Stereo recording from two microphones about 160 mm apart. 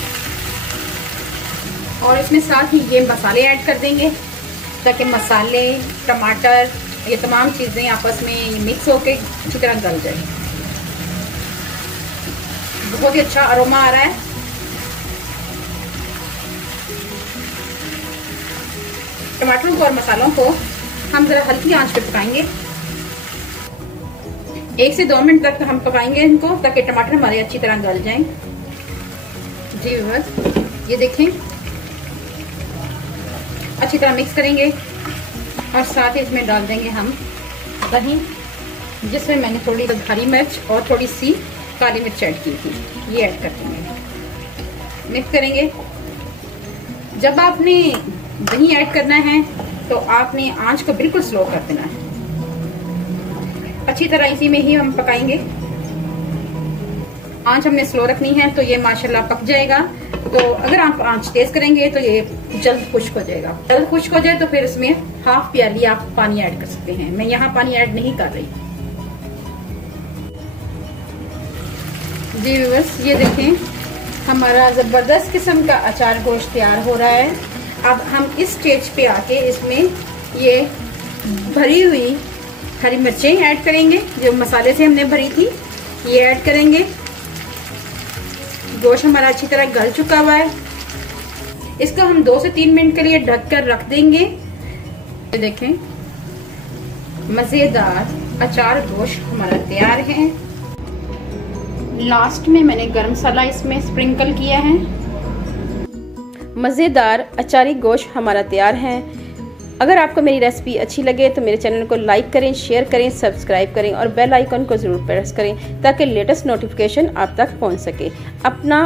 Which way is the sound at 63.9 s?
75° left (ahead or behind).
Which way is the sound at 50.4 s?
75° left (ahead or behind).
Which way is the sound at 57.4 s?
75° left (ahead or behind).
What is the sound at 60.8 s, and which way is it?
A woman's voice, 75° left (ahead or behind).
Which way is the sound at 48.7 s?
90° left.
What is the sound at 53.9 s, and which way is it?
A woman's voice, 70° left (ahead or behind).